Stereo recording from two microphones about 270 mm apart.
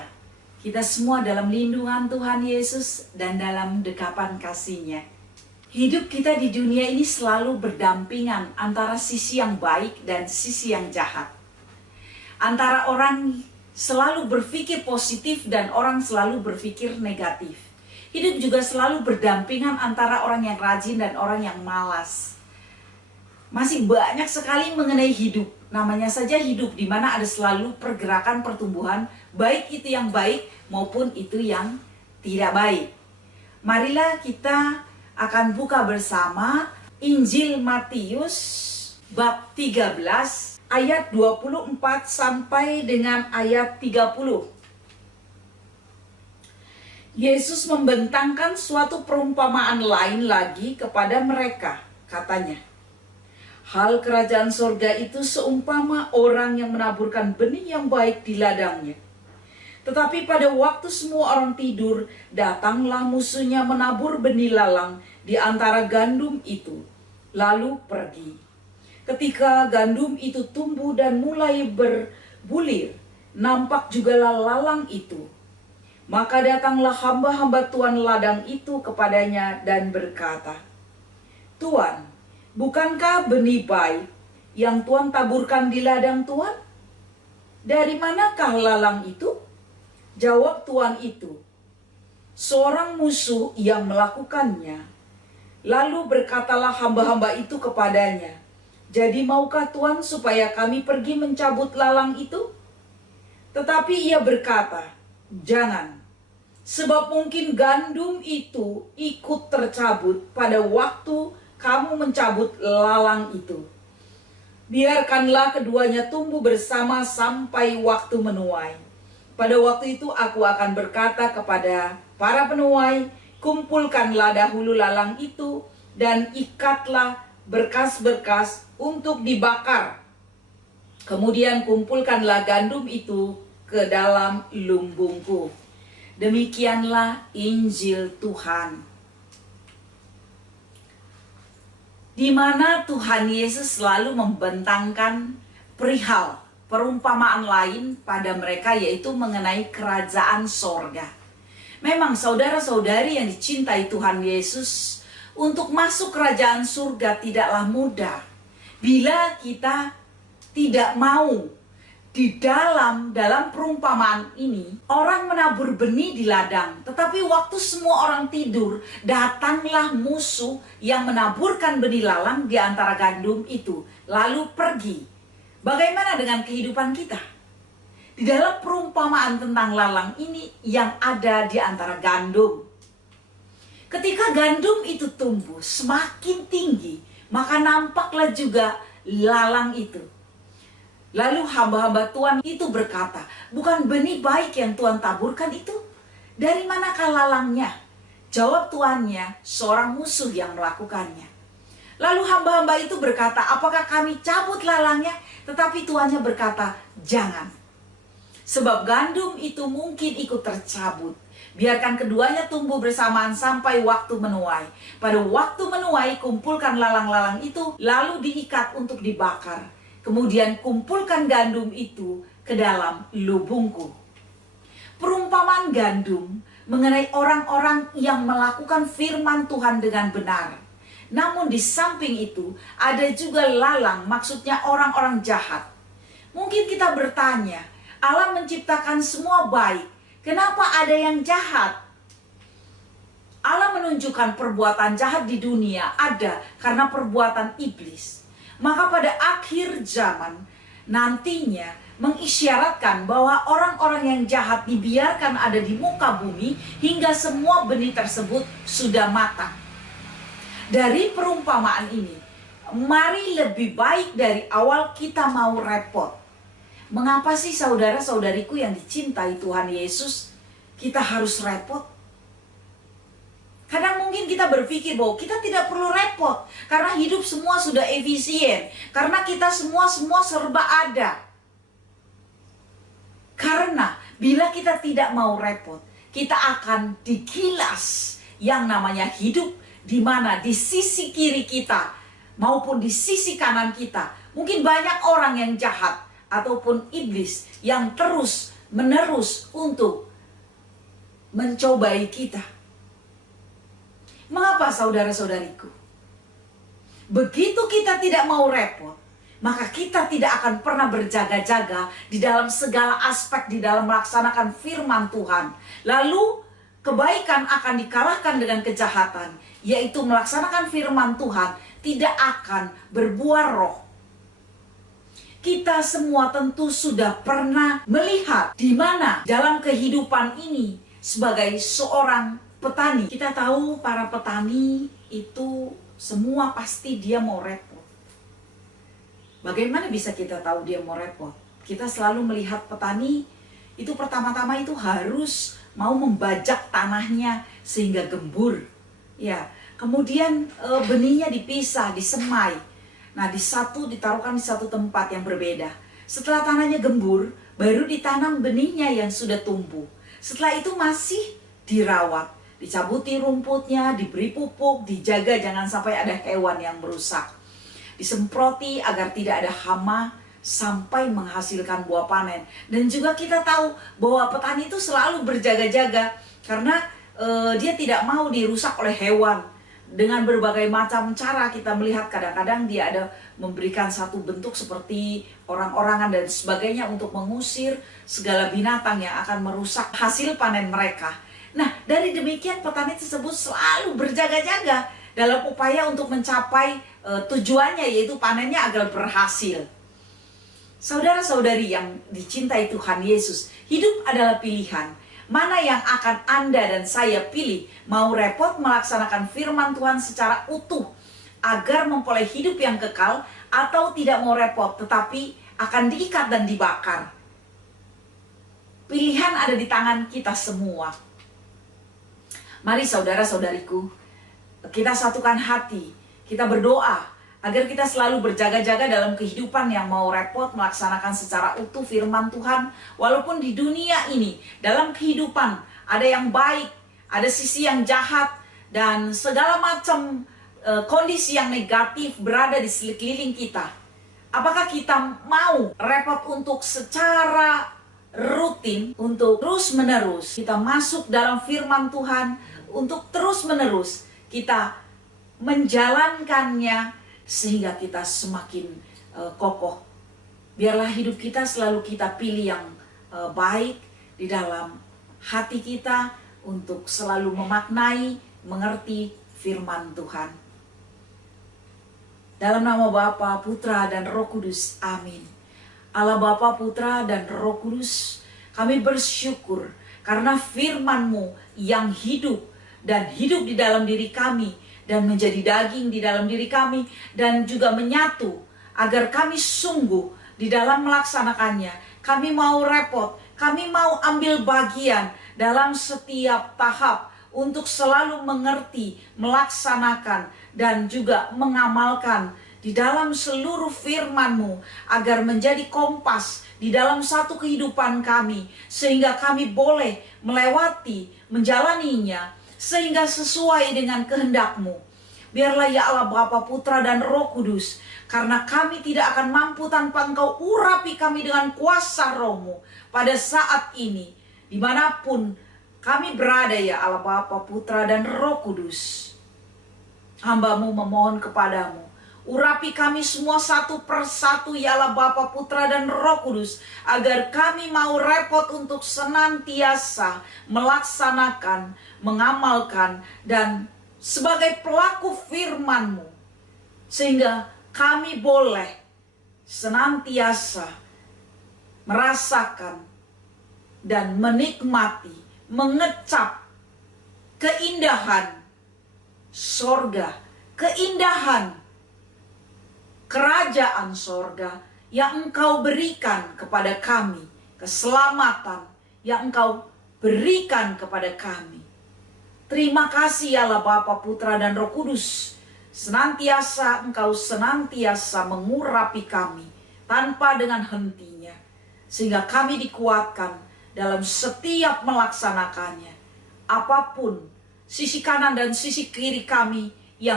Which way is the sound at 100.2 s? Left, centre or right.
Centre.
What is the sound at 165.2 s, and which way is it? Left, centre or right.
A woman's voice, centre.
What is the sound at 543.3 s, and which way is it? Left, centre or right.
A woman's voice, centre.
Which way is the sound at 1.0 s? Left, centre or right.
Centre.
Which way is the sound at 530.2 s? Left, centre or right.
Centre.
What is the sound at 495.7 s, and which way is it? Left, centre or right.
A woman's voice, centre.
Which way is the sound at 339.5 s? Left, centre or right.
Centre.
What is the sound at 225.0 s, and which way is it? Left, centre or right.
A woman's voice, centre.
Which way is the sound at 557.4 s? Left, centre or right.
Centre.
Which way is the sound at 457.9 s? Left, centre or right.
Centre.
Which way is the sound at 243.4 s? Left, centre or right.
Centre.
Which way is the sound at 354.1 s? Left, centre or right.
Centre.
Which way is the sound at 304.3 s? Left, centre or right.
Centre.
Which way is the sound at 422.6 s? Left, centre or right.
Centre.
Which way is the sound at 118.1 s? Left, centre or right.
Centre.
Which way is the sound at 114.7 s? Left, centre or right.
Centre.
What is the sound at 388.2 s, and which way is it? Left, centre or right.
A woman's voice, centre.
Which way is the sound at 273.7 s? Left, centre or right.
Centre.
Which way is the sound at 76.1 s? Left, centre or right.
Centre.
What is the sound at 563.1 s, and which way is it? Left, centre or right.
A woman's voice, centre.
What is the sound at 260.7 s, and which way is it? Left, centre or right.
A woman's voice, centre.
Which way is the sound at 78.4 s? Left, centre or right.
Centre.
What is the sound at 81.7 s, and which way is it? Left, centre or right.
Speech, centre.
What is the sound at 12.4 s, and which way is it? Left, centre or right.
A woman's voice, centre.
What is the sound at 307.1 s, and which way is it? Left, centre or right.
A woman's voice, centre.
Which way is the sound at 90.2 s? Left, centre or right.
Centre.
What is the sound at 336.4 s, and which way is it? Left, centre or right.
A woman's voice, centre.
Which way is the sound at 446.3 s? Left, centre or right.
Left.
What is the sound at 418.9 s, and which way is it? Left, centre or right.
A woman's voice, centre.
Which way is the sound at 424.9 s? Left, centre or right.
Centre.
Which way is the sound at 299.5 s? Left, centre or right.
Centre.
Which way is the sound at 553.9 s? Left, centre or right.
Centre.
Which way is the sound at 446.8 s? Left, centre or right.
Centre.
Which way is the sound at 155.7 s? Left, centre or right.
Centre.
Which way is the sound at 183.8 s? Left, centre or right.
Centre.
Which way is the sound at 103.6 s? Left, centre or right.
Centre.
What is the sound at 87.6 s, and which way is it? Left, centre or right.
Speech, centre.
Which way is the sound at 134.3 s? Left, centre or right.
Centre.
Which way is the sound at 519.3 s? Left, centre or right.
Centre.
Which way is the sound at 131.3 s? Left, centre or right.
Centre.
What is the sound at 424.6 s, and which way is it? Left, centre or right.
Speech, centre.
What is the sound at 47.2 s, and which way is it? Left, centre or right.
A woman's voice, centre.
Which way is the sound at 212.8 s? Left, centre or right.
Centre.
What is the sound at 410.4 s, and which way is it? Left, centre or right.
A woman's voice, centre.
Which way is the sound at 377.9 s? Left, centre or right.
Centre.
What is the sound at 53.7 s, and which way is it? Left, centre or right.
A woman's voice, centre.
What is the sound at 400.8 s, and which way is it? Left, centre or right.
A woman's voice, centre.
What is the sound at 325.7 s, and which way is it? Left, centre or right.
A woman's voice, centre.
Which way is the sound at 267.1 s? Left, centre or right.
Centre.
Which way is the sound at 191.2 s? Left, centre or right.
Centre.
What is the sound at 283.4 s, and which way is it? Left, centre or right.
A woman's voice, centre.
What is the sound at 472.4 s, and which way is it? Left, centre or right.
A woman's voice, centre.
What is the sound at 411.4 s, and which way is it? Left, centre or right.
A woman's voice, centre.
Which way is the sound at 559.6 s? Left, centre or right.
Centre.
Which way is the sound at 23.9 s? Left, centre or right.
Centre.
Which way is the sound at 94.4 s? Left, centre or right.
Centre.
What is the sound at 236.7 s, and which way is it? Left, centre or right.
A woman's voice, centre.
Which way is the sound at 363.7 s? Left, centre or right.
Centre.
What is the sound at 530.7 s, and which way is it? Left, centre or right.
A woman's voice, left.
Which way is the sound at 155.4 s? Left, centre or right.
Centre.